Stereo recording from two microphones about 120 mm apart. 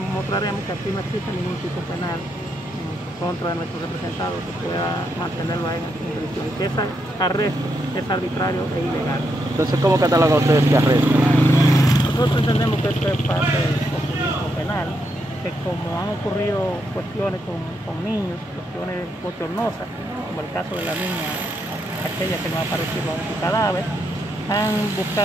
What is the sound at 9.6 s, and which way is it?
Speech, 30° right (ahead or behind).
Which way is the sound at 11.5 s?
30° left (ahead or behind).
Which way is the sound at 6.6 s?
35° left (ahead or behind).